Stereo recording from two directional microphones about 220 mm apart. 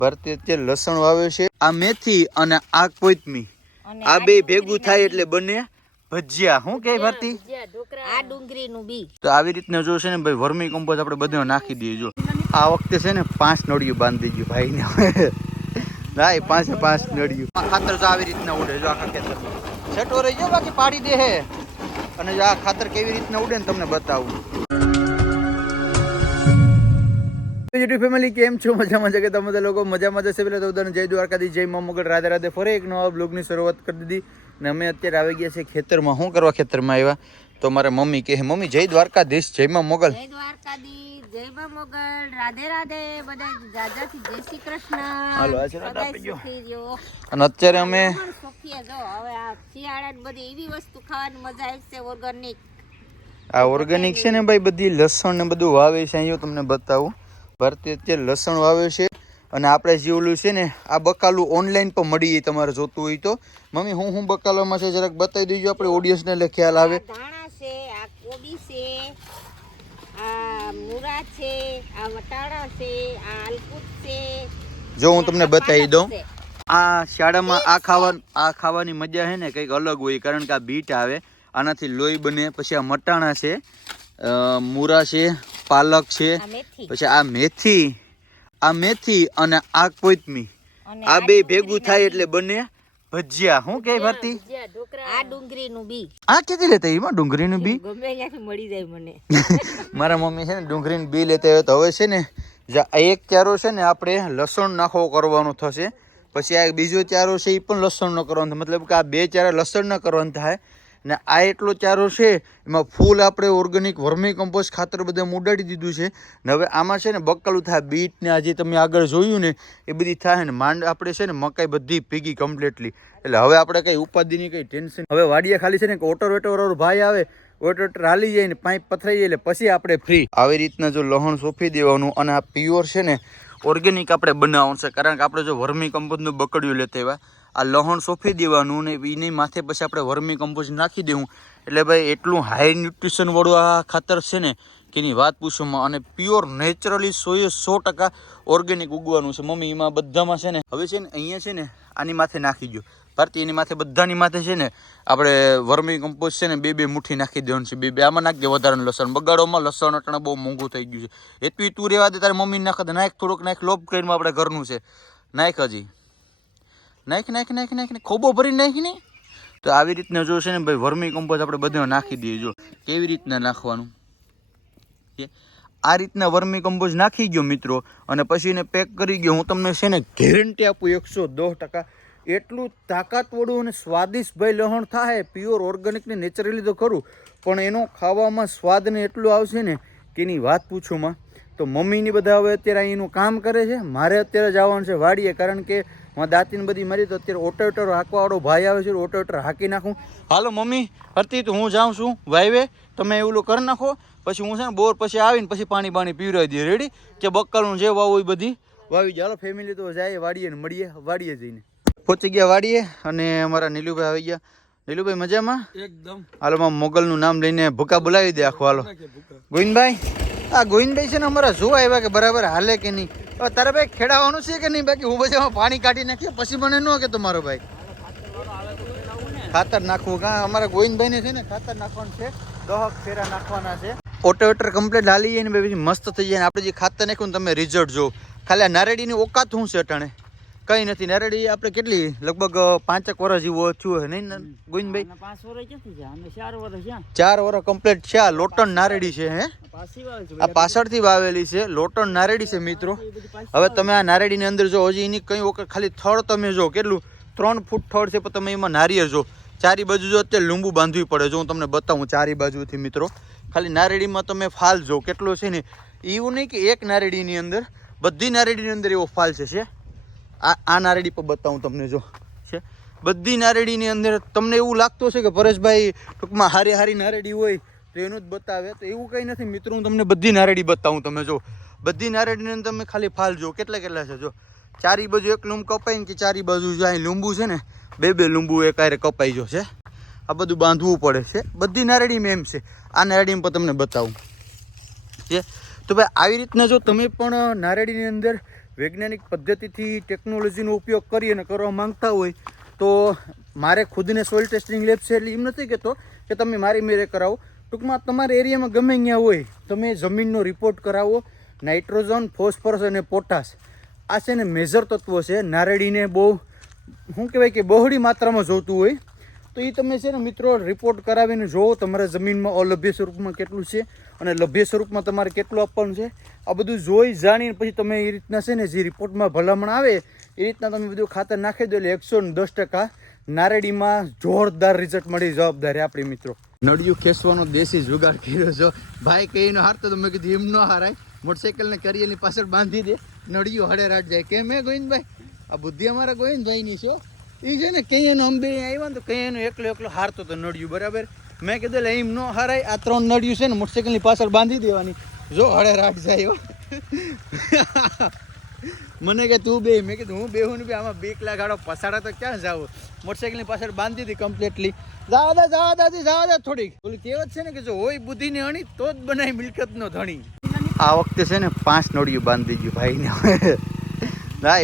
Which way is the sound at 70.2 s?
10° left (ahead or behind).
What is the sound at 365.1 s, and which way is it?
A man's voice, 25° right (ahead or behind).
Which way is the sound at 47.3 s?
10° left (ahead or behind).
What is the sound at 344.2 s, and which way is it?
Speech, 15° right (ahead or behind).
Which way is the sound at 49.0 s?
5° right (ahead or behind).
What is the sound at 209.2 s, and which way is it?
Speech, 20° left (ahead or behind).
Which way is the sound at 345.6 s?
15° right (ahead or behind).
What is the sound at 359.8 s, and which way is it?
Speech, centre (ahead or behind).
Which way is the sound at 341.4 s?
15° right (ahead or behind).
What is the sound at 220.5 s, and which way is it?
Speech, 15° left (ahead or behind).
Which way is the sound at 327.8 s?
10° left (ahead or behind).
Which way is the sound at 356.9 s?
15° right (ahead or behind).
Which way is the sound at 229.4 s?
Centre (ahead or behind).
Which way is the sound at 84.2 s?
20° left (ahead or behind).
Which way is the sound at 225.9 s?
25° left (ahead or behind).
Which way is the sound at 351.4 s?
Centre (ahead or behind).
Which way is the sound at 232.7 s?
10° left (ahead or behind).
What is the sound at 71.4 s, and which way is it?
Speech, 5° left (ahead or behind).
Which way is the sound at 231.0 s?
35° left (ahead or behind).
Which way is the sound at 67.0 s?
Centre (ahead or behind).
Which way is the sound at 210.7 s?
15° left (ahead or behind).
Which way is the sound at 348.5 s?
Centre (ahead or behind).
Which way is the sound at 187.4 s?
15° left (ahead or behind).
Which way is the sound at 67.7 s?
5° left (ahead or behind).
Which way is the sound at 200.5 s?
Centre (ahead or behind).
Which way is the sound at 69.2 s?
Centre (ahead or behind).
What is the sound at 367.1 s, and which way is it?
Speech, centre (ahead or behind).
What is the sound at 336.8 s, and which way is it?
Speech, 15° right (ahead or behind).